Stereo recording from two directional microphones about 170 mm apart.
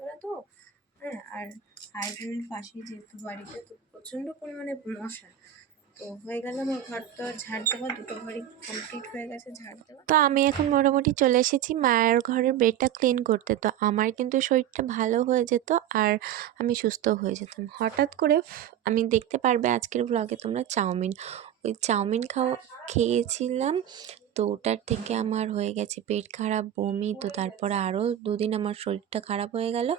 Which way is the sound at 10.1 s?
55° right (ahead or behind).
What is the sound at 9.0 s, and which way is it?
Speech, 10° left (ahead or behind).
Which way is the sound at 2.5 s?
20° left (ahead or behind).